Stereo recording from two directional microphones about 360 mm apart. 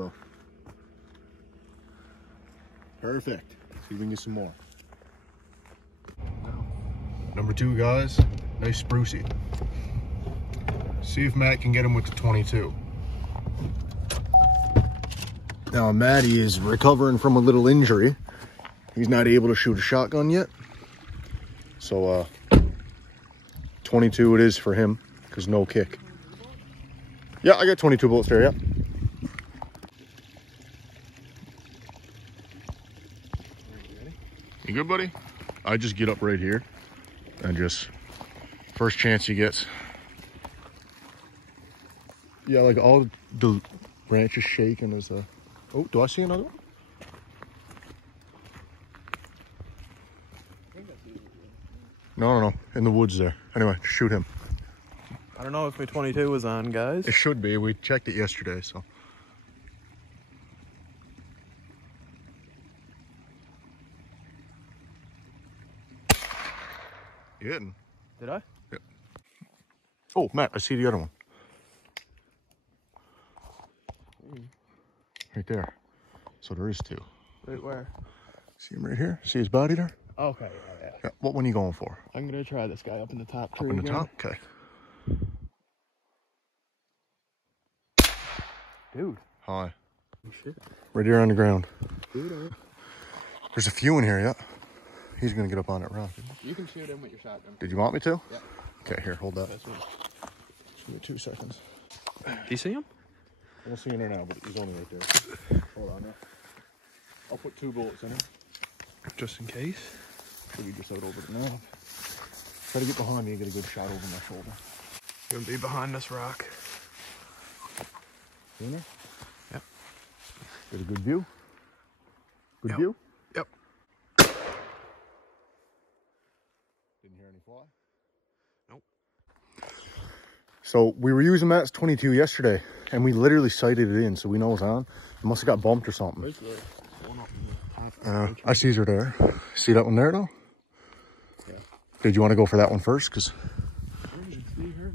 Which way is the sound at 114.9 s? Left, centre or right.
Centre.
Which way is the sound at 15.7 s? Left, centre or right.
Centre.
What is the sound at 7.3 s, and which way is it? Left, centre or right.
Speech, centre.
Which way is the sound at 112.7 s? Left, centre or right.
Left.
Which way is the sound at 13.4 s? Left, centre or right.
Centre.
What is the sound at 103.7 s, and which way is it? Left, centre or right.
Speech, left.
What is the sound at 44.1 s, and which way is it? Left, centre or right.
Speech, left.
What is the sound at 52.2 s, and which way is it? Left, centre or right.
Speech, centre.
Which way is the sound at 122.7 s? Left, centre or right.
Centre.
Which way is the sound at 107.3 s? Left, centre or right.
Centre.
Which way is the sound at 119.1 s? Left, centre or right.
Centre.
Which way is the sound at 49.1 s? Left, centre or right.
Centre.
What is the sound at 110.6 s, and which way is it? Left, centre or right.
Speech, left.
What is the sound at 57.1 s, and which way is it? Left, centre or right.
Speech, centre.